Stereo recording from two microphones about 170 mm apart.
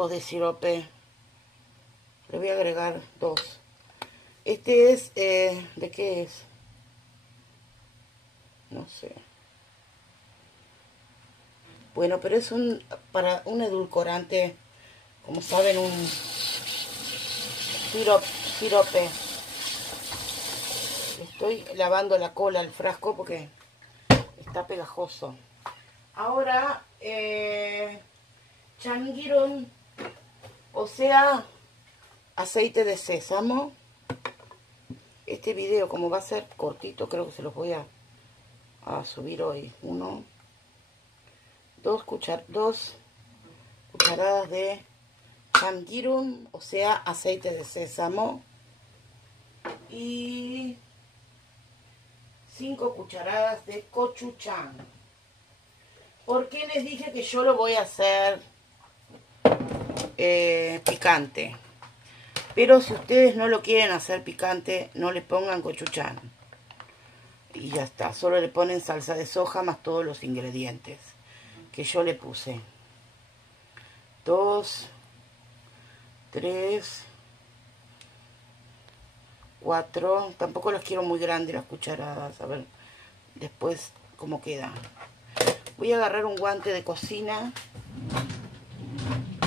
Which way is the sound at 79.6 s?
15° right (ahead or behind).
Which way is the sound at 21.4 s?
30° left (ahead or behind).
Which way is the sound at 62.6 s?
15° right (ahead or behind).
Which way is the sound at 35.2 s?
20° left (ahead or behind).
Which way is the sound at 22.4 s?
30° left (ahead or behind).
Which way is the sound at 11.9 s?
15° left (ahead or behind).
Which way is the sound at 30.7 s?
20° left (ahead or behind).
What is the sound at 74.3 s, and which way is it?
Speech, 15° right (ahead or behind).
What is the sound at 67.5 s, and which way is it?
Speech, 15° right (ahead or behind).